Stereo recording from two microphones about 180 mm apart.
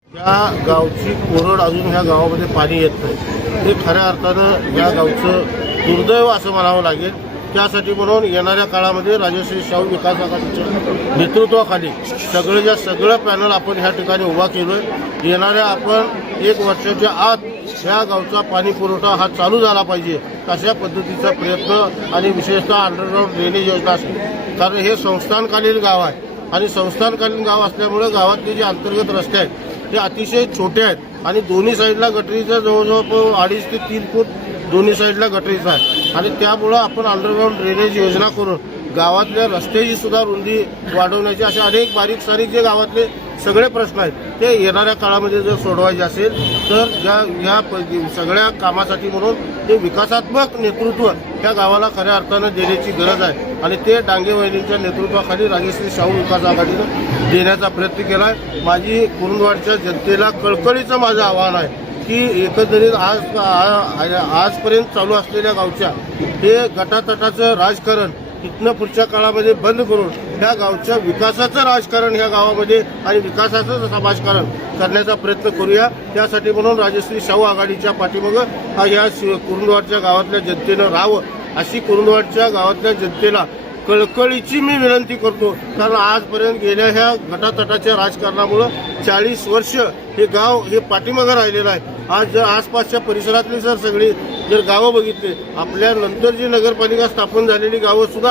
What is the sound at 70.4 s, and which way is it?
Speech, 20° right (ahead or behind).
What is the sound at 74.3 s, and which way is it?
Speech, 15° right (ahead or behind).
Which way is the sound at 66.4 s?
20° right (ahead or behind).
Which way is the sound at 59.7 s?
15° right (ahead or behind).